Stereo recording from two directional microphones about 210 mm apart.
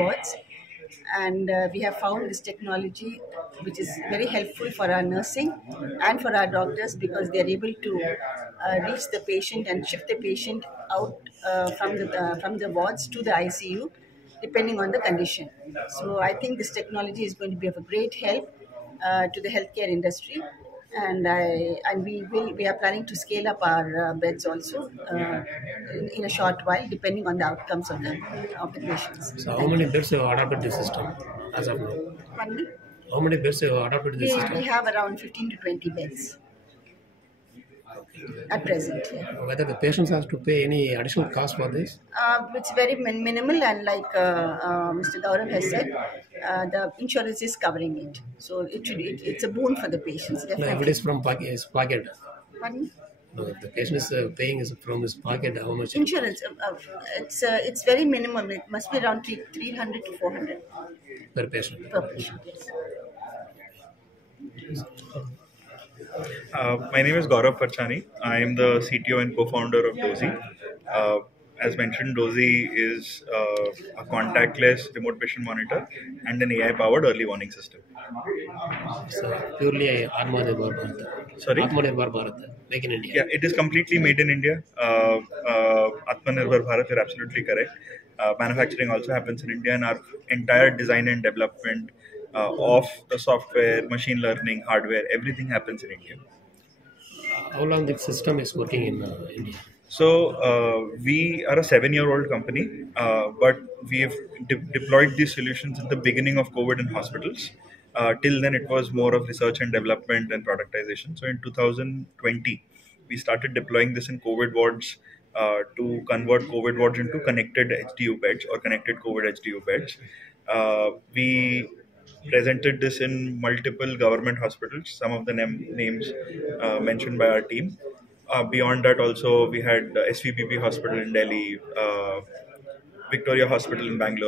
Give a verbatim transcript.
wards, and uh, we have found this technology which is very helpful for our nursing and for our doctors, because they are able to uh, reach the patient and shift the patient out uh, from the uh, from the wards to the I C U depending on the condition. So I think this technology is going to be of a great help uh, to the healthcare industry, and I and we will we are planning to scale up our uh, beds also uh, in, in a short while, depending on the outcomes of the of the patients. So how many beds have adopted this system as of now? Pardon me? How many beds have adopted this we, system? We have around fifteen to twenty beds at present. Yeah. Whether the patients have to pay any additional cost for this? Uh, it's very min minimal, and like uh, uh, Mister Gaurav has said, uh, the insurance is covering it. So it should it, it's a boon for the patients. Definitely. No, if it is from his pocket. Pardon? No, if the patient is uh, paying is from his pocket, how much? Insurance, uh, uh, it's uh, it's very minimum. It must be around three hundred to four hundred per patient. Per patient, yes. Uh, my name is Gaurav Parchani. I am the C T O and co-founder of Dozy. Uh, as mentioned, Dozy is uh, a contactless remote patient monitor and an A I-powered early warning system. So purely Atmanirbhar Bharat. Sorry? Atmanirbhar Bharat, make in India. Yeah, it is completely made in India. Uh, uh, Atmanirbhar Bharat, you're absolutely correct. Uh, manufacturing also happens in India, and our entire design and development Uh, of the software, machine learning, hardware, everything happens in India. How long the system is working in uh, India? So uh, we are a seven-year-old company, uh, but we have de deployed these solutions at the beginning of COVID in hospitals. Uh, till then, it was more of research and development and productization. So in two thousand twenty, we started deploying this in COVID wards uh, to convert COVID wards into connected H D U beds or connected COVID H D U beds. Uh, we presented this in multiple government hospitals, some of the names uh, mentioned by our team. Uh, beyond that also, we had uh, S V P P Hospital in Delhi, uh, Victoria Hospital in Bangalore.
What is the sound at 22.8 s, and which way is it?
A woman's voice, 10° right (ahead or behind).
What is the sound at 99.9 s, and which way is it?
A man's voice, centre (ahead or behind).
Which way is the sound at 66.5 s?
5° left (ahead or behind).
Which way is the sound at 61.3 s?
45° right (ahead or behind).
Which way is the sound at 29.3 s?
45° right (ahead or behind).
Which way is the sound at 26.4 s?
10° right (ahead or behind).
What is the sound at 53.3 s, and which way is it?
Speech, 40° right (ahead or behind).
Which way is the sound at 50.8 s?
45° right (ahead or behind).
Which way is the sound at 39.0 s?
45° right (ahead or behind).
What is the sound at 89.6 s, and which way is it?
A man's voice, centre (ahead or behind).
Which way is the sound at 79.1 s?
40° right (ahead or behind).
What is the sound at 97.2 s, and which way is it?
Speech, 40° right (ahead or behind).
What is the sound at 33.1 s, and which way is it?
Speech, 45° right (ahead or behind).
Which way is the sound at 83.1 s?
Centre (ahead or behind).